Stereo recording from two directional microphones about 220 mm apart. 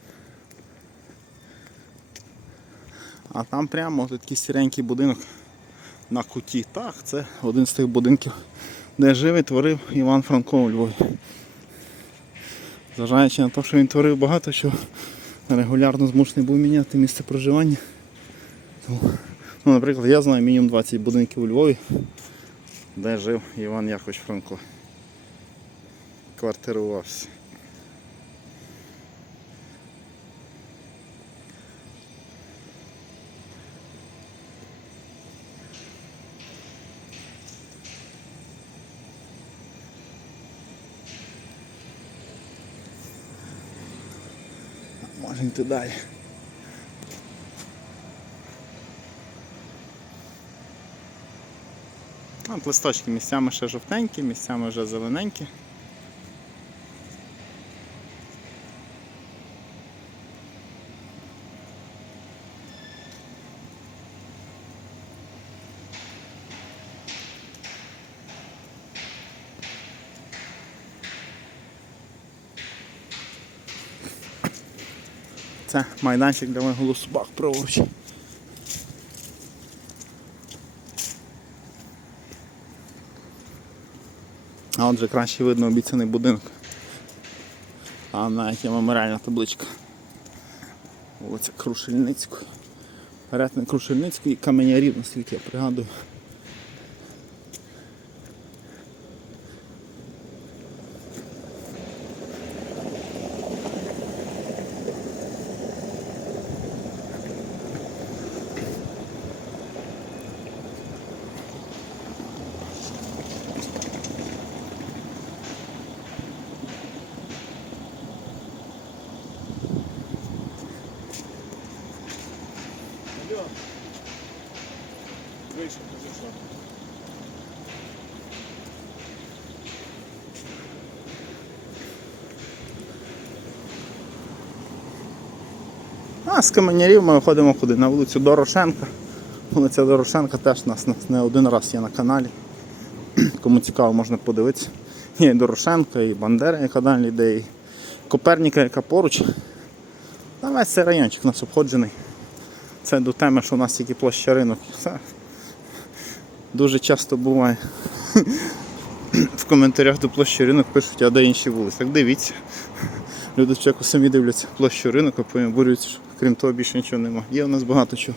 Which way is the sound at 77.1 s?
25° right (ahead or behind).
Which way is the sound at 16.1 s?
55° right (ahead or behind).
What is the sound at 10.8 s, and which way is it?
Speech, 25° right (ahead or behind).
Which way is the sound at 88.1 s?
25° right (ahead or behind).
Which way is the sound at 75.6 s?
15° right (ahead or behind).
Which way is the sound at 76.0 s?
10° right (ahead or behind).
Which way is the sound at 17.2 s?
40° right (ahead or behind).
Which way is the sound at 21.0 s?
45° right (ahead or behind).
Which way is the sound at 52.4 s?
10° right (ahead or behind).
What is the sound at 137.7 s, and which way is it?
Speech, 15° left (ahead or behind).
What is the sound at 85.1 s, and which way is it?
Speech, 5° right (ahead or behind).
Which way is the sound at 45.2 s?
30° left (ahead or behind).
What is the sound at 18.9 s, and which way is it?
Speech, 20° right (ahead or behind).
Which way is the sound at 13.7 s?
Centre (ahead or behind).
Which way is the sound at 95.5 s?
25° right (ahead or behind).